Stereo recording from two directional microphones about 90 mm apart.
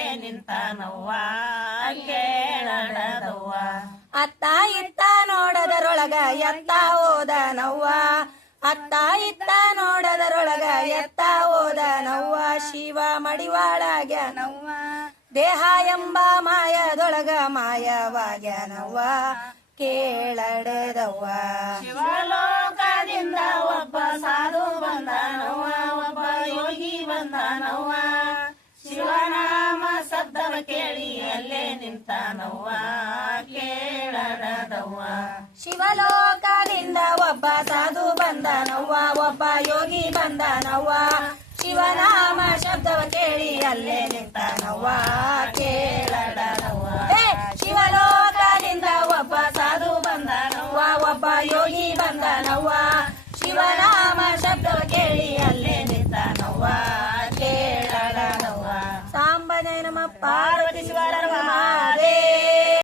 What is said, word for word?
ನಿಂತಾನವ್ವ ಕೇಳಡದವ್ವ ಅತ್ತ ಇತ್ತ ನೋಡದರೊಳಗ ಎತ್ತ ಹೋದನವ್ವ ಅತ್ತ ಇತ್ತ ನೋಡದರೊಳಗ ಎತ್ತ ಹೋದನವ್ವ ಶಿವ ಮಡಿವಾಳಾಗ್ಯಾನವ್ವ ದೇಹ ಎಂಬ ಮಾಯದೊಳಗ ಮಾಯವಾಗ್ಯಾನವ್ವ ಕೇಳಡೆದವ್ವ ಶಿವಲೋಕದಿಂದ ಒಬ್ಬ ಸಾಧು ಬಂದಾನವ್ವ ಒಬ್ಬ ಯೋಗಿ ಬಂದಾನವ್ವ ಶಿವನಾಮ ಶಬ್ದವ ಕೇಳಿ ಅಲ್ಲೇ ನಿಂತಾನವ್ವ ಕೇಳಡದವ್ವ ಶಿವಲೋಕದಿಂದ ಒಬ್ಬ ಸಾಧು ಬಂದಾನವ್ವ ಒಬ್ಬ ಯೋಗಿ ಬಂದಾನವ್ವ ಶಿವನಾಮ ಶಬ್ದವ ಕೇಳಿ ಅಲ್ಲೇ ನಿಂತಾನವ್ವ ಕೇಳಡದವ್ವ ಶಿವಲೋಕದಿಂದ ಒಬ್ಬ ಸಾಧು ಬಂದಾನವ್ವ ಒಬ್ಬ ಯೋಗಿ ಬಂದಾನವ್ವ ಶಿವನಾಮ ಶಬ್ದವ ಕೇಳಿ ಅಲ್ಲೇ ನಿಂತಾನವ್ವ ಕೇಳಡದವ್ವ ಸಾಂಬ ಜಯ ನಮಃ ಪಾರ್ವತಿ ಶಿವರ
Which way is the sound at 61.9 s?
40° right (ahead or behind).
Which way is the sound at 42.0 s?
40° right (ahead or behind).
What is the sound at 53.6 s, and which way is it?
Music, 40° right (ahead or behind).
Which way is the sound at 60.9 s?
10° left (ahead or behind).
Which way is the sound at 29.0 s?
20° left (ahead or behind).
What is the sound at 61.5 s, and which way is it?
Singing, 35° right (ahead or behind).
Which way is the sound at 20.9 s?
40° right (ahead or behind).